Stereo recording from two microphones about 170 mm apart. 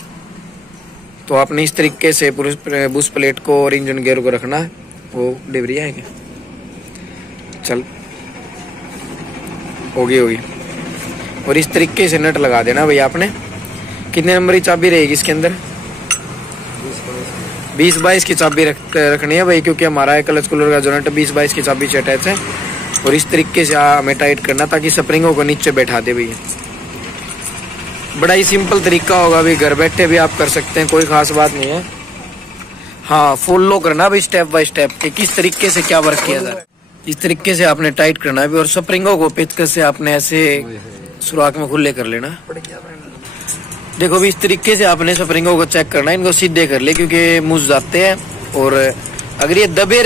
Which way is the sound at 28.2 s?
10° left (ahead or behind).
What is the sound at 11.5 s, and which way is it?
A man's voice, centre (ahead or behind).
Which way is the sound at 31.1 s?
15° right (ahead or behind).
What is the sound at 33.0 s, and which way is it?
Speech, 5° left (ahead or behind).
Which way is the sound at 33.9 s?
15° right (ahead or behind).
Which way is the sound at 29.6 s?
5° right (ahead or behind).